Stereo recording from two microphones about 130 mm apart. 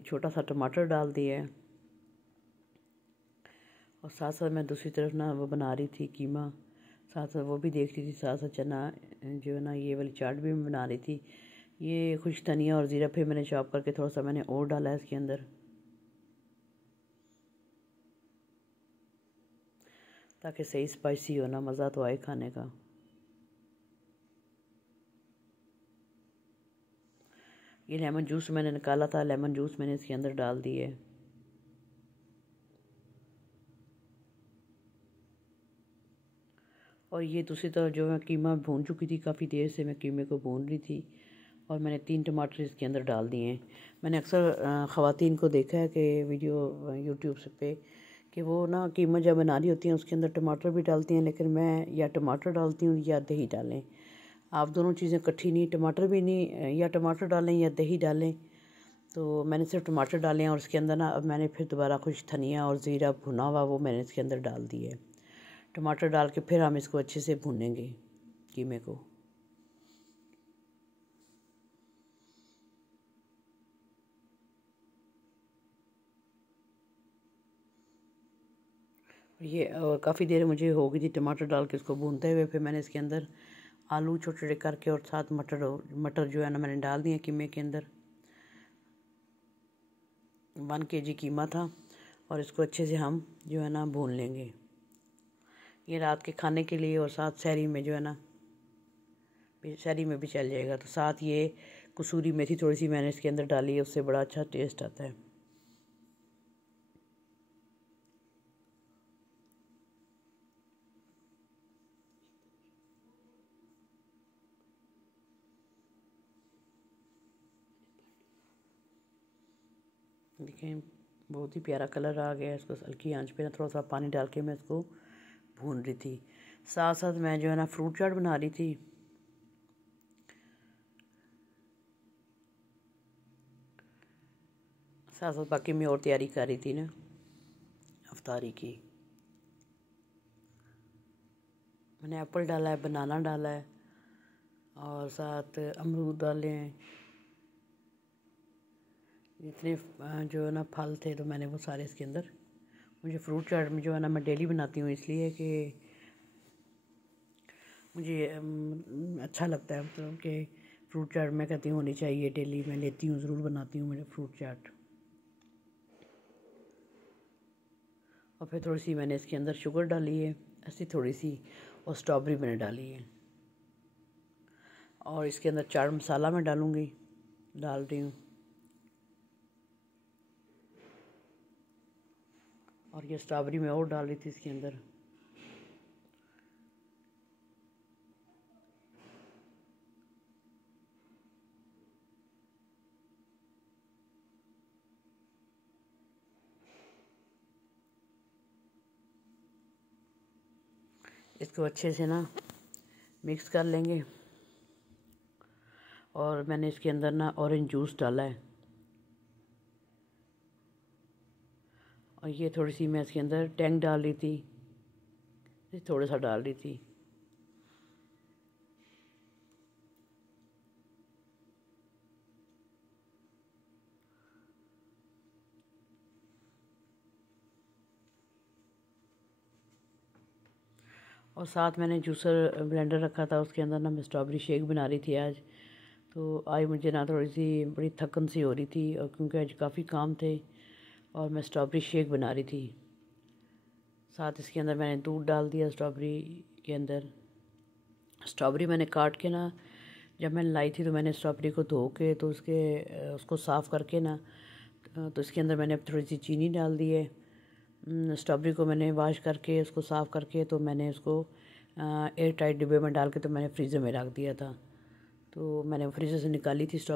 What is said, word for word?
छोटा सा टमाटर डाल दिया है और साथ साथ मैं दूसरी तरफ ना वो बना रही थी कीमा, साथ साथ वो भी देख रही थी, साथ साथ चना जो है ना ये वाली चाट भी मैं बना रही थी। ये खुश्क धनिया और ज़ीरा फिर मैंने चॉप करके थोड़ा सा मैंने और डाला है इसके अंदर, ताकि सही स्पाइसी हो ना, मज़ा तो आए खाने का। ये लेमन जूस मैंने निकाला था, लेमन जूस मैंने इसके अंदर डाल दिए। और ये दूसरी तरफ जो मैं कीमा भून चुकी थी, काफ़ी देर से मैं कीमे को भून रही थी और मैंने तीन टमाटर इसके अंदर डाल दिए हैं। मैंने अक्सर ख़वातीन को देखा है कि वीडियो यूट्यूब से पे कि वो ना कीमा जब बना रही होती हैं उसके अंदर टमाटर भी डालती हैं, लेकिन मैं या टमाटर डालती हूँ या दही डालें। आप दोनों चीज़ें इकट्ठी नहीं, टमाटर भी नहीं, या टमाटर डालें या दही डालें। तो मैंने सिर्फ टमाटर डाले हैं और इसके अंदर ना अब मैंने फिर दोबारा खुश्क धनिया और ज़ीरा भुना हुआ वो मैंने इसके अंदर डाल दिया है। टमाटर डाल के फिर हम इसको अच्छे से भूनेंगे कीमे को। ये काफ़ी देर मुझे हो गई थी टमाटर डाल के इसको भूनते हुए। फिर मैंने इसके अंदर आलू छोटे छोटे करके और साथ मटर मटर जो है ना मैंने डाल दिए कीमे के अंदर। वन के जी कीमा था और इसको अच्छे से हम जो है ना भून लेंगे। ये रात के खाने के लिए और साथ सहरी में जो है ना सहरी में भी चल जाएगा। तो साथ ये कसूरी मेथी थोड़ी सी मैंने इसके अंदर डाली है, उससे बड़ा अच्छा टेस्ट आता है। देखें बहुत ही प्यारा कलर आ गया है। इसको हल्की आंच पे ना थोड़ा सा पानी डाल के मैं इसको भून रही थी। साथ साथ मैं जो है ना फ्रूट चाट बना रही थी। साथ साथ बाकी मैं और तैयारी कर रही थी ना अफ्तारी की। मैंने एप्पल डाला है, बनाना डाला है और साथ अमरूद डाले हैं। जितने जो है ना फल थे तो मैंने वो सारे इसके अंदर, मुझे फ्रूट चाट में जो है ना मैं डेली बनाती हूँ इसलिए कि मुझे अच्छा लगता है, मतलब कि फ्रूट चाट मैं कहती हूँ होनी चाहिए डेली। मैं लेती हूँ, ज़रूर बनाती हूँ मेरे फ्रूट चाट। और फिर थोड़ी सी मैंने इसके अंदर शुगर डाली है, ऐसी थोड़ी सी, और स्ट्रॉबेरी मैंने डाली है। और इसके अंदर चाट मसाला मैं डालूँगी, डाल रही हूँ। और ये स्ट्रॉबेरी मैं और डाल रही थी इसके अंदर। इसको अच्छे से ना मिक्स कर लेंगे। और मैंने इसके अंदर ना ऑरेंज जूस डाला है और ये थोड़ी सी मैं इसके अंदर टैंग डाल रही थी, थोड़ा सा डाल रही थी। और साथ मैंने जूसर ब्लेंडर रखा था, उसके अंदर ना मैं स्ट्रॉबेरी शेक बना रही थी आज। तो आज मुझे ना थोड़ी सी बड़ी थकन सी हो रही थी और क्योंकि आज काफ़ी काम थे और मैं स्ट्रॉबेरी शेक बना रही थी। साथ इसके अंदर मैंने दूध डाल दिया स्ट्रॉबेरी के अंदर। स्ट्रॉबेरी मैंने काट के ना जब मैंने लाई थी तो मैंने स्ट्रॉबेरी को धो के तो उसके उसको साफ़ करके ना तो इसके अंदर मैंने थोड़ी सी चीनी डाल दी है। स्ट्रॉबेरी को मैंने वॉश करके उसको साफ़ करके तो मैंने उसको एयर टाइट डिब्बे में डाल के तो मैंने फ्रीज़र में रख दिया था। तो मैंने फ्रीज़र से निकाली थी स्ट्रॉबेरी।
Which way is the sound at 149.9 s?
5° left (ahead or behind).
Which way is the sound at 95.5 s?
10° right (ahead or behind).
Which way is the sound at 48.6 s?
5° right (ahead or behind).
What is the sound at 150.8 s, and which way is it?
Speech, 10° left (ahead or behind).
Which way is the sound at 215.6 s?
5° left (ahead or behind).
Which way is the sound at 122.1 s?
Centre (ahead or behind).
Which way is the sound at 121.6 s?
10° right (ahead or behind).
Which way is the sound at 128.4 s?
5° left (ahead or behind).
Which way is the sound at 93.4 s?
5° right (ahead or behind).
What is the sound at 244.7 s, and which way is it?
Speech, 5° left (ahead or behind).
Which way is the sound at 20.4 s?
15° left (ahead or behind).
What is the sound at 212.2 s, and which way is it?
Speech, 10° left (ahead or behind).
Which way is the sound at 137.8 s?
10° left (ahead or behind).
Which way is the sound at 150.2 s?
10° right (ahead or behind).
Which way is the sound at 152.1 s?
Centre (ahead or behind).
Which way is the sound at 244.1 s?
5° left (ahead or behind).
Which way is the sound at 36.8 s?
10° left (ahead or behind).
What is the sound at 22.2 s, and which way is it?
Speech, 10° left (ahead or behind).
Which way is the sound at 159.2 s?
10° left (ahead or behind).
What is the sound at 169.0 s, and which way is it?
Speech, 10° left (ahead or behind).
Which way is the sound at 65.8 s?
5° right (ahead or behind).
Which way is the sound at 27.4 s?
10° left (ahead or behind).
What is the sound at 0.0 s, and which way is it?
Speech, 15° left (ahead or behind).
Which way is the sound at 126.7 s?
10° left (ahead or behind).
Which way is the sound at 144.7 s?
10° left (ahead or behind).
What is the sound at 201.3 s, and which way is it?
Speech, 10° left (ahead or behind).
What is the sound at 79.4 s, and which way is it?
Speech, 10° left (ahead or behind).